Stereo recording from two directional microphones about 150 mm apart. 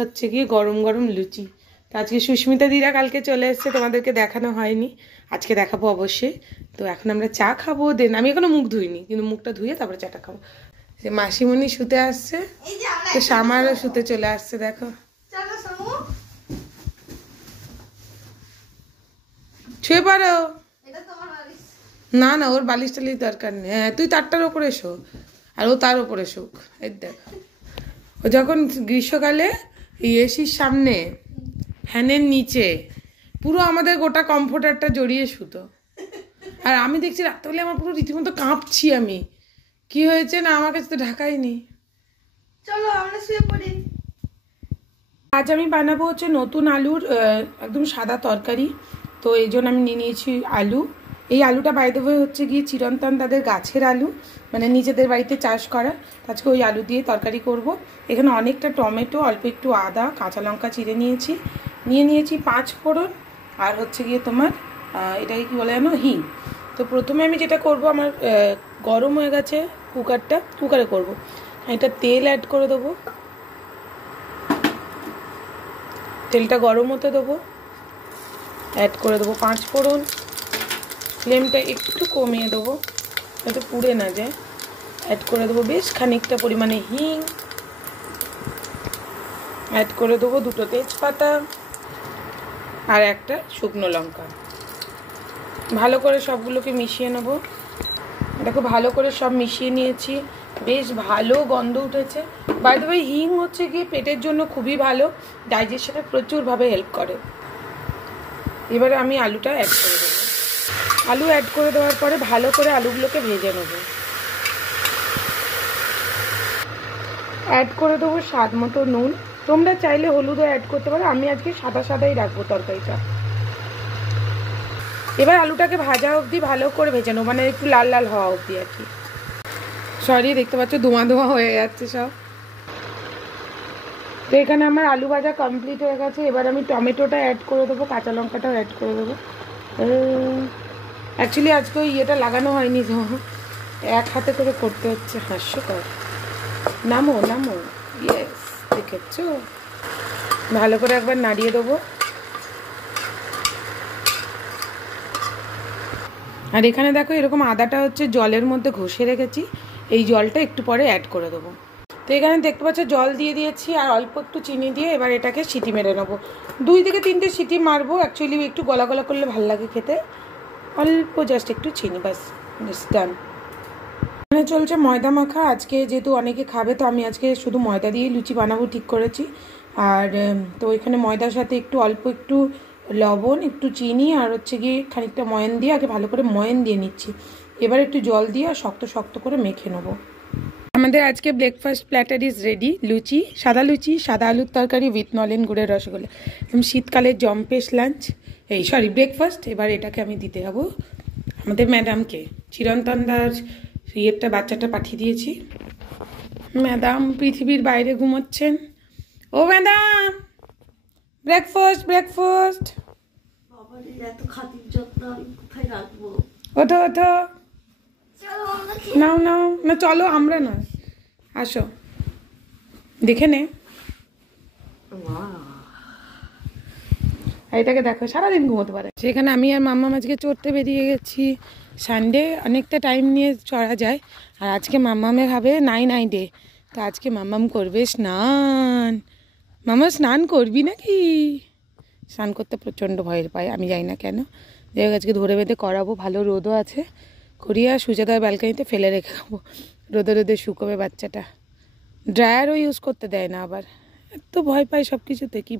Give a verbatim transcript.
হচ্ছে গিয়ে গরম গরম লুচি। তো আজকে সুস্মিতা দিরা কালকে চলে এসছে, তোমাদেরকে দেখানো হয়নি, আজকে দেখাবো অবশ্যই। তো এখন আমরা চা খাবো, দেন আমি এখনো মুখ ধুইনি, কিন্তু মুখটা ধুয়ে তারপরে চাটা খাবো। যে মাসিমণি শুতে আসছে, তো সামারও শুতে চলে আসছে, দেখো ছুঁয়ে পারো না না, ওর বালিশ টালিশ দরকার নেই। হ্যাঁ তুই তারটার ওপরে শো আর ও তার ওপরে শোক। এই দেখ, ও যখন গ্রীষ্মকালে এসির সামনে ফ্যানের নিচে পুরো আমাদের গোটা কমফোর্টারটা জড়িয়ে শুতো, আর আমি দেখছি রাত্রেবেলা আমার পুরো রীতিমতো কাঁপছি আমি। কি হয়েছে না, আমার কাছে তো ঢাকাইনি। চলো আমরা শুয়ে পড়ি। আজ আমি বানাবো হচ্ছে নতুন আলুর একদম সাদা তরকারি। তো এই জন্য আমি নিয়ে নিয়েছি আলু। এই আলুটা বাই দ্য ওয়ে হচ্ছে গিয়ে চিরন্তন তাদের গাছের আলু, মানে নিজেদের বাড়িতে চাষ করা। আজকে ওই আলু দিয়ে তরকারি করব। এখানে অনেকটা টমেটো, অল্প একটু আদা, কাঁচা লঙ্কা চিড়ে নিয়েছি, নিয়ে নিয়েছি পাঁচ ফোড়ন, আর হচ্ছে গিয়ে তোমার এটাকে কী বলে জানো, হিং। তো প্রথমে আমি যেটা করব, আমার গরম হয়ে গেছে কুকারটা, কুকারে করব। এটা তেল অ্যাড করে দেবো, তেলটা গরম হতে দেবো, অ্যাড করে দেবো পাঁচ ফোড়ন। ফ্লেমটা একটু কমিয়ে দেবো যাতে পুড়ে না যায়। অ্যাড করে দেবো বেশ খানিকটা পরিমাণে হিং, অ্যাড করে দেবো দুটো তেজপাতা আর একটা শুকনো লঙ্কা। ভালো করে সবগুলোকে মিশিয়ে নেব। দেখো ভালো করে সব মিশিয়ে নিয়েছি, বেশ ভালো গন্ধ উঠেছে। বাই দ্য ওয়ে হিং হচ্ছে গিয়ে পেটের জন্য খুবই ভালো, ডাইজেশনে প্রচুরভাবে হেল্প করে। এবারে আমি আলুটা অ্যাড করে দেবো। আলু অ্যাড করে দেওয়ার পরে ভালো করে আলুগুলোকে ভেজে নেব। অ্যাড করে দেবো স্বাদ মতো নুন। তোমরা চাইলে হলুদও অ্যাড করতে পারো, আমি আজকে সাদা সাদাই রাখবো তরকারিটা। এবার আলুটাকে ভাজা অবধি ভালো করে ভেজে নেবো, মানে একটু লাল লাল হওয়া অবধি আর কি। সরি দেখতে পাচ্ছ ধোঁয়া ধোঁয়া হয়ে যাচ্ছে সব। তো এখানে আমার আলু ভাজা কমপ্লিট হয়ে গেছে। এবার আমি টমেটোটা অ্যাড করে দেবো, কাঁচা লঙ্কাটাও অ্যাড করে দেবো। অ্যাকচুয়ালি আজকে ওই ইয়েটা লাগানো হয়নি, এক হাতে করে করতে হচ্ছে, হাস্যকর। নামো নামো, ইয়েস দেখেছ। ভালো করে একবার নাড়িয়ে দেবো। আর এখানে দেখো এরকম আদাটা হচ্ছে জলের মধ্যে ঘষে রেখেছি, এই জলটা একটু পরে অ্যাড করে দেবো। তো এখানে দেখতে পাচ্ছ জল দিয়ে দিয়েছি আর অল্প একটু চিনি দিয়ে এবার এটাকে সিটি মেরে নেবো। দুই থেকে তিনটে সিটি মারবো, অ্যাকচুয়ালি একটু গলা গলা করলে ভালো লাগে খেতে। অল্প জাস্ট একটু চিনি, বাস ডান। এখানে চলছে ময়দা মাখা। আজকে যেহেতু অনেকে খাবে, তো আমি আজকে শুধু ময়দা দিয়েই লুচি বানাবো ঠিক করেছি। আর তো এখানে ময়দার সাথে একটু অল্প একটু লবণ, একটু চিনি আর হচ্ছে গিয়ে খানিকটা ময়ান দিয়ে আগে ভালো করে ময়ান দিয়ে নিচ্ছি। এবার একটু জল দিয়ে শক্ত শক্ত করে মেখে নেবো। আমাদের আজকে ব্রেকফাস্ট প্ল্যাটার ইজ রেডি। লুচি, সাদা লুচি, সাদা আলুর তরকারি উইথ নলেন গুড়ের রসগোল্লা। একদম শীতকালের জম্পেশ লাঞ্চ, এই সরি ব্রেকফাস্ট। এবার এটাকে আমি দিতে যাবো আমাদের ম্যাডামকে। চিরন্তনদার ইয়েরটা বাচ্চাটা পাঠিয়ে দিয়েছি। ম্যাডাম পৃথিবীর বাইরে ঘুমোচ্ছেন। ও ম্যাডাম, ব্রেকফাস্ট ব্রেকফাস্ট। ওঠো ওঠো, নাও নাও না, চলো আমরা না, আসো দেখে নে। এটাকে দেখো সারাদিন ঘুমোতে পারে। সেখানে আমি আর মাম্মা আজকে চড়তে বেরিয়ে গেছি। সানডে অনেকটা টাইম নিয়ে চড়া যায়, আর আজকে মাম্মামে হবে নাই নাই ডে। তো আজকে মাম্মাম করবে স্নান। মাম্মা স্নান করবি নাকি? স্নান করতে প্রচণ্ড ভয় পায়, আমি যাই না কেন। যাই হোক আজকে ধরে বেঁধে করাবো, ভালো রোদও আছে। করিয়া সুজাদার ব্যালকানিতে ফেলে রেখে দেবো, রোদে রোদে শুকোবে বাচ্চাটা। ড্রায়ারও ইউজ করতে দেয় না আবার, এত ভয় পায় সব কিছুতে। কি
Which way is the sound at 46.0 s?
45° right (ahead or behind).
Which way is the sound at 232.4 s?
25° right (ahead or behind).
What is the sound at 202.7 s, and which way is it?
Speech, 20° right (ahead or behind).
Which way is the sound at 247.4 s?
25° right (ahead or behind).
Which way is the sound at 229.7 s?
30° right (ahead or behind).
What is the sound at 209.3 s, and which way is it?
Speech, 20° right (ahead or behind).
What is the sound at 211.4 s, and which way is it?
Speech, 45° right (ahead or behind).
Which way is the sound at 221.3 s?
35° right (ahead or behind).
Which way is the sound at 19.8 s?
10° right (ahead or behind).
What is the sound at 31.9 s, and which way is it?
Speech, 5° right (ahead or behind).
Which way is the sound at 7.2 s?
10° right (ahead or behind).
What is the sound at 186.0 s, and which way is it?
Speech, 30° right (ahead or behind).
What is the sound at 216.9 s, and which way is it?
Child singing, 25° right (ahead or behind).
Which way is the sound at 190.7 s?
20° right (ahead or behind).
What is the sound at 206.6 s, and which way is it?
Speech, 20° right (ahead or behind).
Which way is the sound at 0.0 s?
20° right (ahead or behind).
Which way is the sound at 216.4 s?
35° right (ahead or behind).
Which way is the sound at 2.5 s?
20° right (ahead or behind).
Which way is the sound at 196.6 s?
25° right (ahead or behind).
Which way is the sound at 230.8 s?
10° right (ahead or behind).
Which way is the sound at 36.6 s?
25° right (ahead or behind).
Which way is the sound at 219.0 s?
30° right (ahead or behind).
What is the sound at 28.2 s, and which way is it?
A woman's voice, 20° right (ahead or behind).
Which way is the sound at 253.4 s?
35° right (ahead or behind).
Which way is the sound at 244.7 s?
25° right (ahead or behind).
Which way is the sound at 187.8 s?
35° right (ahead or behind).